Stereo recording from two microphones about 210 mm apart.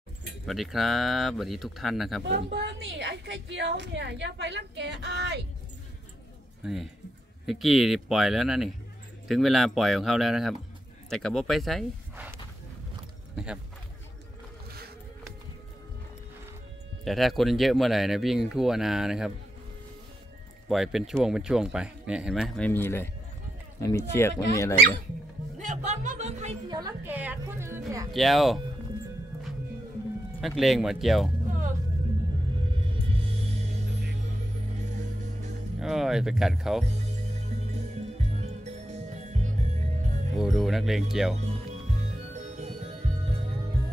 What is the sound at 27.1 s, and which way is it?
A woman's voice, 10° right (ahead or behind).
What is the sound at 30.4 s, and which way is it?
Speech, centre (ahead or behind).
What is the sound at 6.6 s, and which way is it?
Speech, centre (ahead or behind).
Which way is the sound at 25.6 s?
35° right (ahead or behind).